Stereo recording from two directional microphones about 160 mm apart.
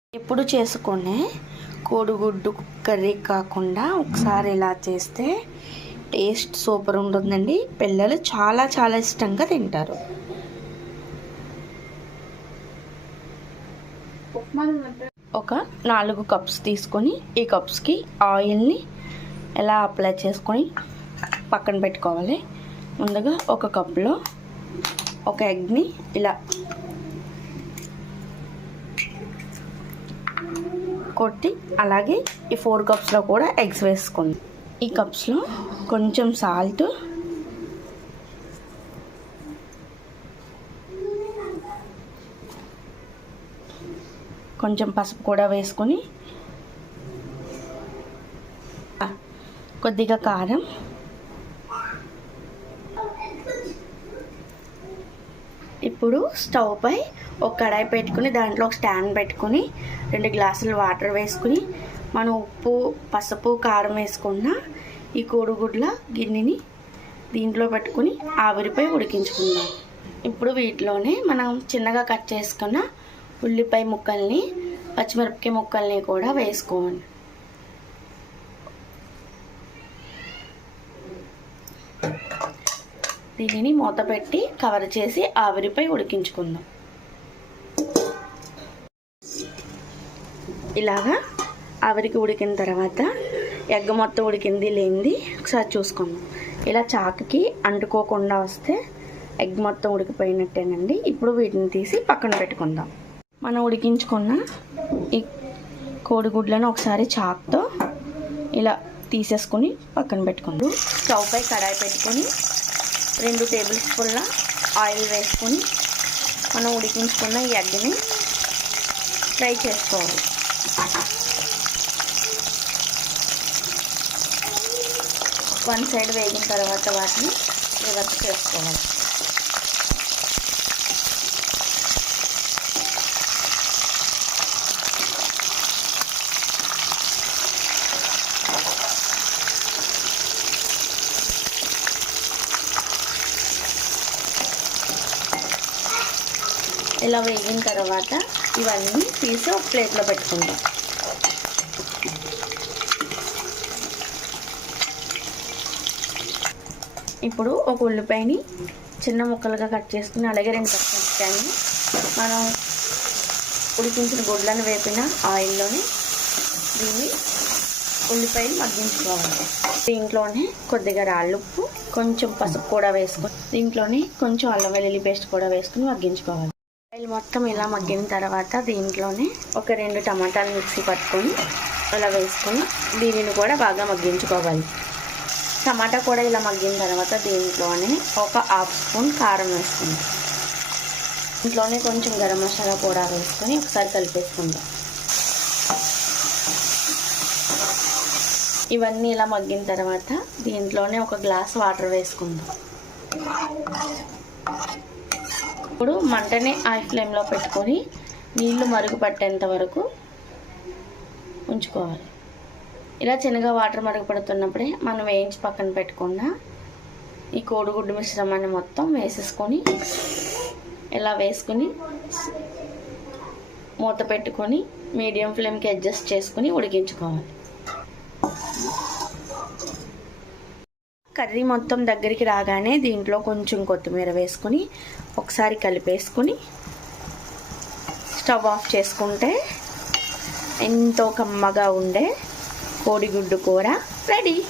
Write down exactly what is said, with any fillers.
ఎప్పుడు చేసుకునే కోడిగుడ్డు కర్రీ కాకుండా ఒకసారి ఇలా చేస్తే టేస్ట్ సూపర్ ఉంటుందండి. పిల్లలు చాలా చాలా ఇష్టంగా తింటారు. ఒక నాలుగు కప్స్ తీసుకొని ఈ కప్స్కి ఆయిల్ని ఎలా అప్లై చేసుకొని పక్కన పెట్టుకోవాలి. ముందుగా ఒక కప్లో ఒక ఎగ్ని ఇలా కొట్టి, అలాగే ఈ ఫోర్ కప్స్లో కూడా ఎగ్స్ వేసుకోండి. ఈ కప్స్లో కొంచెం సాల్ట్, కొంచెం పసుపు కూడా వేసుకొని, కొద్దిగా కారం, ఇప్పుడు స్టవ్ పై ఒక కడాయి పెట్టుకుని దాంట్లో ఒక స్టాండ్ పెట్టుకుని రెండు గ్లాసులు వాటర్ వేసుకుని మనం ఉప్పు పసుపు కారం వేసుకున్న ఈ కోడిగుడ్ల గిన్నెని దీంట్లో పెట్టుకుని ఆవిరిపై ఉడికించుకుందాం. ఇప్పుడు వీటిలోనే మనం చిన్నగా కట్ చేసుకున్న ఉల్లిపాయ ముక్కల్ని పచ్చిమిరపకాయ ముక్కల్ని కూడా వేసుకోండి. దీనిని మూత పెట్టి కవర్ చేసి ఆవిరిపై ఉడికించుకుందాం. ఇలాగా ఆవిరికి ఉడికిన తర్వాత ఎగ్ మొత్తం ఉడికింది లేనిది ఒకసారి చూసుకుందాం. ఇలా చాకుకి అంటుకోకుండా వస్తే ఎగ్ మొత్తం ఉడికిపోయినట్టేనండి. ఇప్పుడు వీటిని తీసి పక్కన పెట్టుకుందాం. మనం ఉడికించుకున్న ఈ కోడిగుడ్లను ఒకసారి చాకుతో ఇలా తీసేసుకుని పక్కన పెట్టుకుందాం. స్టవ్ పై కడాయి పెట్టుకొని రెండు టేబుల్ స్పూన్ల ఆయిల్ వేసుకొని మనం ఉడికించుకున్న ఈ ఎగ్ని ఫ్రై చేసుకోవాలి. వన్ సైడ్ వేగిన తర్వాత వాటిని రివర్స్ చేసుకోవాలి. ఇలా వేగిన తర్వాత ఇవన్నీ తీసి ఒక ప్లేట్లో పెట్టుకుందాం. ఇప్పుడు ఒక ఉల్లిపాయని చిన్న ముక్కలుగా కట్ చేసుకుని, అలాగే రెండు పచ్చిమిరపకాయని మనం ఉడికించిన గుడ్లను వేపిన ఆయిల్లోని దీన్ని ఉల్లిపాయని మగ్గించుకోవాలి. దీంట్లోనే కొద్దిగా రాళ్ళుప్పు, కొంచెం పసుపు కూడా వేసుకొని దీంట్లోనే కొంచెం అల్లం వెల్లుల్లి పేస్ట్ కూడా వేసుకుని మగ్గించుకోవాలి. ఆయిల్ మొత్తం ఇలా మగ్గిన తర్వాత దీంట్లోనే ఒక రెండు టమాటాలు మిక్సీ పట్టుకొని అలా వేసుకొని దీనిని కూడా బాగా మగ్గించుకోవాలి. టమాటా కూడా ఇలా మగ్గిన తర్వాత దీంట్లోనే ఒక హాఫ్ స్పూన్ కారం వేసుకుందాం. దీంట్లోనే కొంచెం గరం మసాలా కూడా వేసుకొని ఒకసారి కలిపేసుకుందాం. ఇవన్నీ ఇలా మగ్గిన తర్వాత దీంట్లోనే ఒక గ్లాస్ వాటర్ వేసుకుందాం. ఇప్పుడు మంటని హై ఫ్లేమ్లో పెట్టుకొని నీళ్లు మరుగు పట్టేంత వరకు ఉంచుకోవాలి. ఇలా చిన్నగా వాటర్ మరుగుపడుతున్నప్పుడే మనం వేయించి పక్కన పెట్టుకున్న ఈ కోడిగుడ్డు మిశ్రమాన్ని మొత్తం వేసేసుకొని ఇలా వేసుకుని మూత పెట్టుకొని మీడియం ఫ్లేమ్కి అడ్జస్ట్ చేసుకుని ఉడికించుకోవాలి. కర్రీ మొత్తం దగ్గరికి రాగానే దీంట్లో కొంచెం కొత్తిమీర వేసుకొని ఒకసారి కలిపేసుకుని స్టవ్ ఆఫ్ చేసుకుంటే ఎంతో కమ్మగా ఉండే కోడిగుడ్డు కూర రెడీ.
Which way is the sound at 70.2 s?
30° left (ahead or behind).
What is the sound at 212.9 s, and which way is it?
Speech, 30° left (ahead or behind).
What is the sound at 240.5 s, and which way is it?
A woman's voice, 25° left (ahead or behind).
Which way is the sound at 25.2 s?
15° left (ahead or behind).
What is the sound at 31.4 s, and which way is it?
Speech, 10° right (ahead or behind).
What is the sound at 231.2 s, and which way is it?
A woman's voice, 20° left (ahead or behind).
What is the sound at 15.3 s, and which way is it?
A woman's voice, 15° left (ahead or behind).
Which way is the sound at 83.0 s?
25° left (ahead or behind).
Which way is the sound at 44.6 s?
5° left (ahead or behind).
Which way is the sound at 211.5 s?
25° left (ahead or behind).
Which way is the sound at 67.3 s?
5° left (ahead or behind).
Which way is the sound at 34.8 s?
5° left (ahead or behind).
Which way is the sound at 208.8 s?
25° left (ahead or behind).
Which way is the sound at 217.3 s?
25° left (ahead or behind).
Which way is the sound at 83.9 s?
25° left (ahead or behind).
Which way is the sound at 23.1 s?
10° left (ahead or behind).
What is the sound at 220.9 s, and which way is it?
Speech, 30° left (ahead or behind).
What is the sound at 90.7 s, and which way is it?
A woman's voice, 15° left (ahead or behind).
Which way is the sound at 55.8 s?
Centre (ahead or behind).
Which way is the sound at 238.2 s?
25° left (ahead or behind).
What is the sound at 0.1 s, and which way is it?
A woman's voice, 5° right (ahead or behind).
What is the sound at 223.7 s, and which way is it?
A woman's voice, 30° left (ahead or behind).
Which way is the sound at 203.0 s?
10° left (ahead or behind).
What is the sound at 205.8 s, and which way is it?
Speech, 25° left (ahead or behind).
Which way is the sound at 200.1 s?
30° left (ahead or behind).